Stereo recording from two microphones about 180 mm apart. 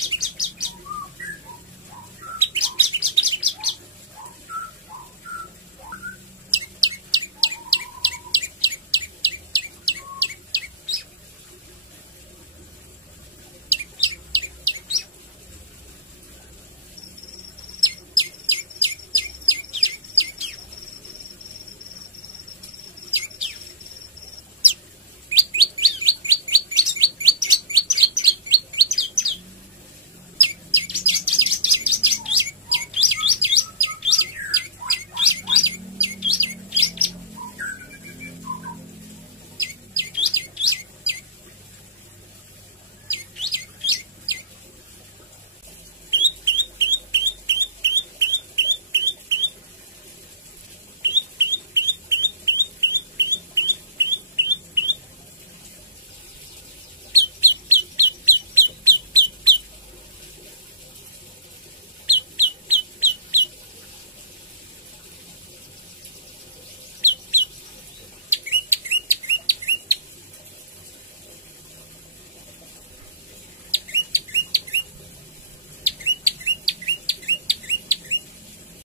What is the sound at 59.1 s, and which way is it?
Chicken, 20° right (ahead or behind).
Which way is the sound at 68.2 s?
15° right (ahead or behind).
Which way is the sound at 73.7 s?
15° right (ahead or behind).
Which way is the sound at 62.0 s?
10° right (ahead or behind).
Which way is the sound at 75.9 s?
15° right (ahead or behind).